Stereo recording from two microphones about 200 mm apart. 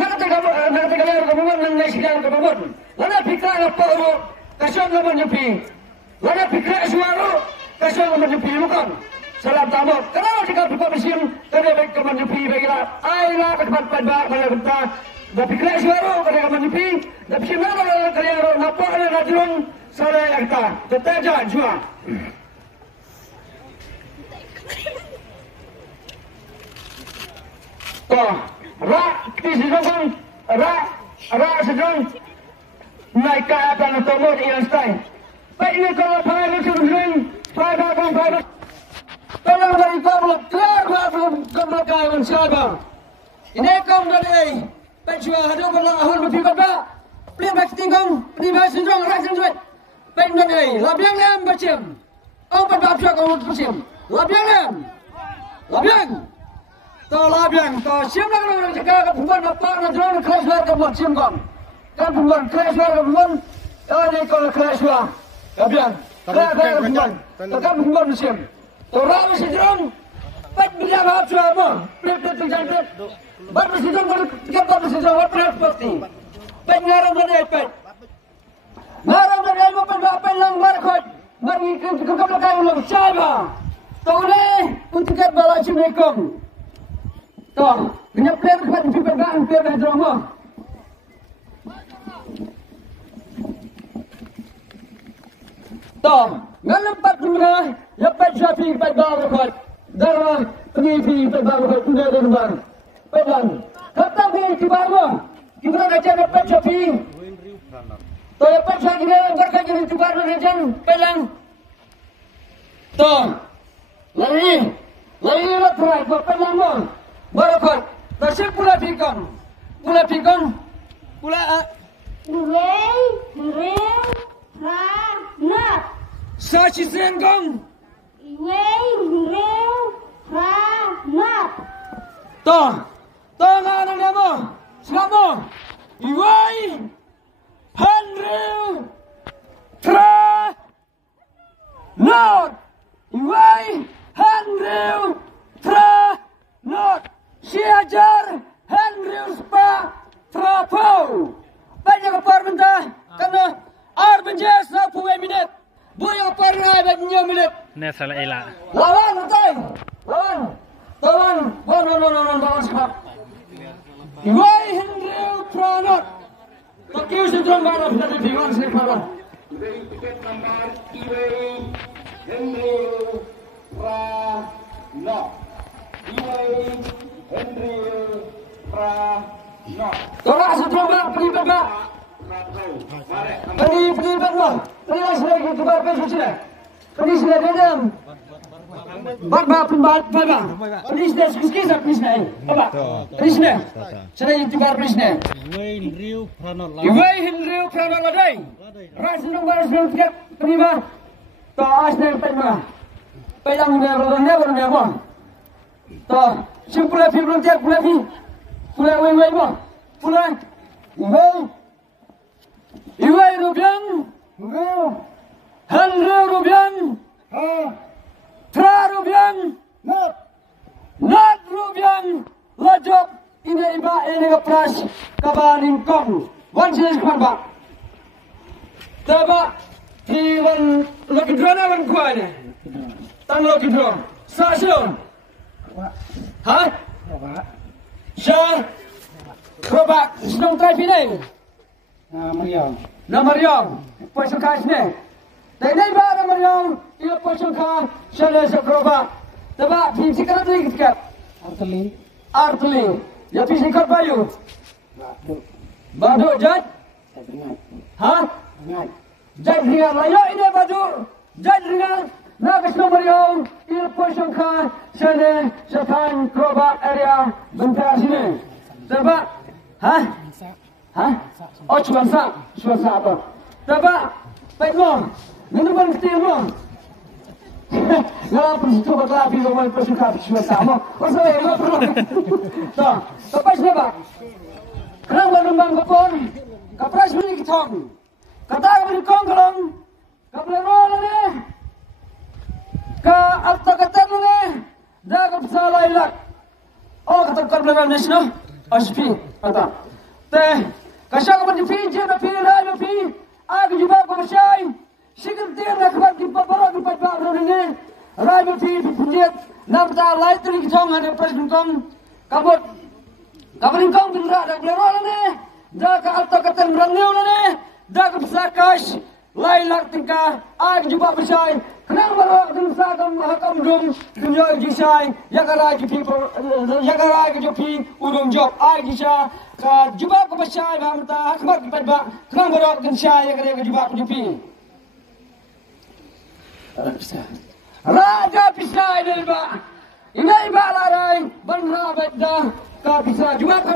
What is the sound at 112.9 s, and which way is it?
A man's voice, 30° right (ahead or behind).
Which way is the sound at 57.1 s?
55° left (ahead or behind).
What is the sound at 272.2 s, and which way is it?
Speech, 15° left (ahead or behind).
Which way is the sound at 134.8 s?
30° left (ahead or behind).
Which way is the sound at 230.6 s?
55° right (ahead or behind).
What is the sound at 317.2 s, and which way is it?
A man's voice, 10° left (ahead or behind).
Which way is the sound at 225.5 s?
15° left (ahead or behind).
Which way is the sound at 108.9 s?
45° right (ahead or behind).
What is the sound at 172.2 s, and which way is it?
Music, 55° right (ahead or behind).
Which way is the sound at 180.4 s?
50° left (ahead or behind).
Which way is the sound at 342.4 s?
35° left (ahead or behind).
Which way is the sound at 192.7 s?
55° left (ahead or behind).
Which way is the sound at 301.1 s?
5° left (ahead or behind).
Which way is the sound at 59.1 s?
Centre (ahead or behind).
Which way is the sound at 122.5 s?
35° right (ahead or behind).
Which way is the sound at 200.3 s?
50° right (ahead or behind).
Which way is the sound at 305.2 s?
15° left (ahead or behind).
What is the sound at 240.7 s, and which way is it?
A man's voice, 25° left (ahead or behind).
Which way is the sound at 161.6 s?
45° left (ahead or behind).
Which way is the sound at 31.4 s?
15° right (ahead or behind).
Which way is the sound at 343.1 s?
55° left (ahead or behind).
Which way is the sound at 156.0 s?
35° left (ahead or behind).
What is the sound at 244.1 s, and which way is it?
A man's voice, 15° left (ahead or behind).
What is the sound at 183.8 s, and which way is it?
A man's voice, 15° left (ahead or behind).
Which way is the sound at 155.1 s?
20° left (ahead or behind).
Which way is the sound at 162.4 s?
40° left (ahead or behind).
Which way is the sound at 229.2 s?
35° left (ahead or behind).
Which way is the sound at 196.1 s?
35° left (ahead or behind).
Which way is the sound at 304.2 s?
Centre (ahead or behind).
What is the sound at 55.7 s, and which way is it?
Speech, 60° left (ahead or behind).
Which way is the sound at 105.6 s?
40° right (ahead or behind).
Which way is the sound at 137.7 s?
35° left (ahead or behind).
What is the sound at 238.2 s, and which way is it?
A man's voice, 35° right (ahead or behind).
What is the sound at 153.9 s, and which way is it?
Battle cry, 20° left (ahead or behind).